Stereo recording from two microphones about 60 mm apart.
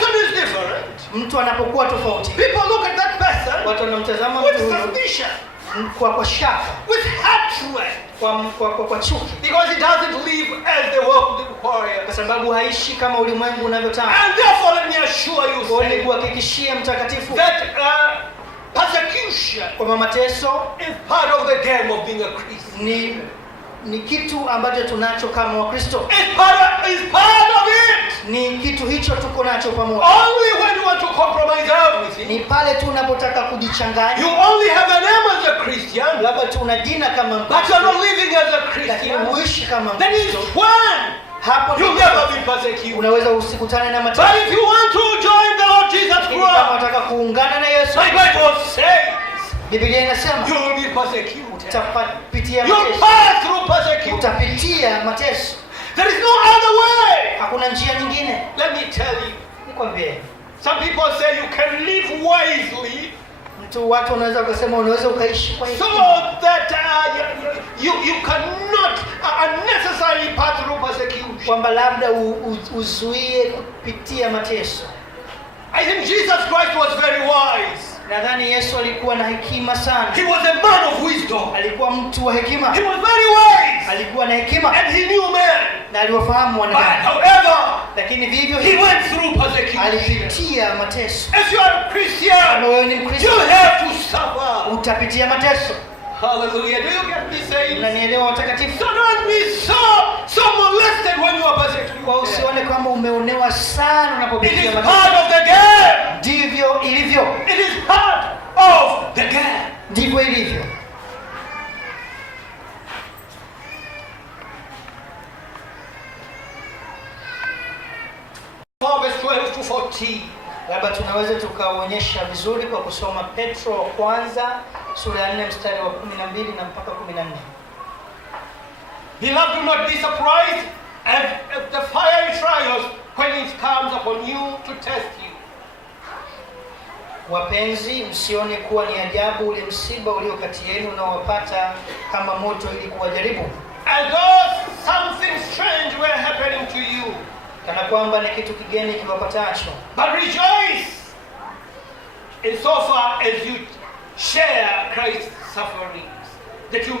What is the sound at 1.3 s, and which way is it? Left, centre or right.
Speech, left.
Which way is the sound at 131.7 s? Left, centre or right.
Left.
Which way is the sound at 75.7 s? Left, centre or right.
Left.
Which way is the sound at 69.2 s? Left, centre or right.
Left.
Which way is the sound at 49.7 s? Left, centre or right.
Left.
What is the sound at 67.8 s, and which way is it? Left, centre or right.
Speech, left.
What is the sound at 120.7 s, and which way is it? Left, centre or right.
A man's voice, left.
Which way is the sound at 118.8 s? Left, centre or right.
Left.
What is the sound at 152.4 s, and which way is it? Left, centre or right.
A man's voice, left.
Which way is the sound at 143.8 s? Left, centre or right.
Left.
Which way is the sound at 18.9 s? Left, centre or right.
Left.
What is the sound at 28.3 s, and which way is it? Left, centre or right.
A man's voice, left.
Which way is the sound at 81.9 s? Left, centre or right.
Left.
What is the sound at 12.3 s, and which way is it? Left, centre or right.
A man's voice, left.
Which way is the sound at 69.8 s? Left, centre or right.
Left.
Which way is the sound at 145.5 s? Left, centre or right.
Left.